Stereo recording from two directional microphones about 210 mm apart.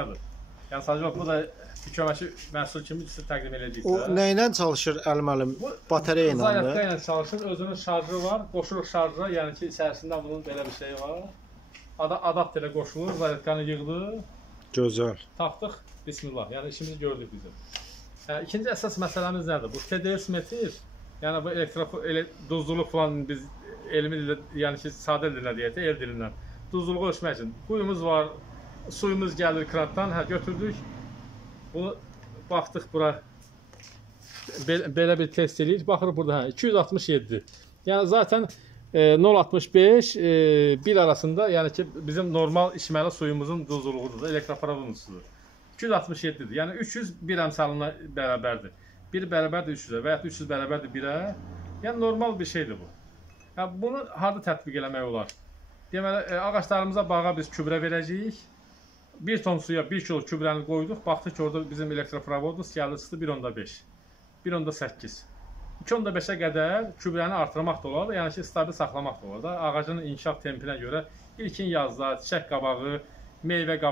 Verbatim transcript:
Yəni sadəcə bu da bir köməkçi məhsul kimi sizə təqdim edəcəyik. O nə ilə çalışır əl müəllim? Batareya ilə? Zaryadka ilə çalışır. Özünün şarjı var. Qoşuluq şarjı, yəni ki, içərisində bunun belə bir şeyi var. Adapterə qoşulur, zaryadkanı yığdı. Gözəl. Taxdıq, bismillah. Yəni işimizi gördük bizim. Yəni, ikinci əsas məsələmiz nədir? Bu T D S metil, yəni bu elektro duzluluq falan biz elmi dildə, yəni ki, sadə dilində deyək, el dilindən duzluluğu ölçmək üçün quyumuz var, suyumuz gəlir krandan, hə götürdük. Bunu baxdıq bura belə, belə bir test edirik. Baxırıq burada hə iki yüz altmış yeddi. Yəni zaten nol altmış beş bir arasında, yəni ki bizim normal içməli suyumuzun duzluluğudur da, elektroparavun sudur. iki yüz altmış yeddidir. Yəni üç yüz bir əmsalına bərabərdir. bir bərabərdir üç yüzə və ya üç yüz bərabərdir birə. Yəni normal bir şeydir bu. Yəni bunu harda tətbiq eləmək olar? Deməli, ağaçlarımıza, bağa biz kübrə verəcəyik. bir ton suya bir kilo kübrəni qoyduq. Baxdıq ki, orada bizim elektroprovodumuz gəldi, çıxdı bir onda beş. bir onda səkkiz. iki onda beşə qədər kübrəni artırmaq da olar, yəni ki, stabil saxlamaq da olar da. Ağacın inkişaf tempinə görə ilkin yazda, çiçək qabağı, meyvə qabağı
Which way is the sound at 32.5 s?
Centre (ahead or behind).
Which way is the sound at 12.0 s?
10° right (ahead or behind).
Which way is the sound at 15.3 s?
20° left (ahead or behind).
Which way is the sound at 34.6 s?
Centre (ahead or behind).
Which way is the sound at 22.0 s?
5° left (ahead or behind).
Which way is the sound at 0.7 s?
5° left (ahead or behind).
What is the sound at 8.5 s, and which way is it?
Speech, 5° right (ahead or behind).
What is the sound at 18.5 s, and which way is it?
Speech, 10° left (ahead or behind).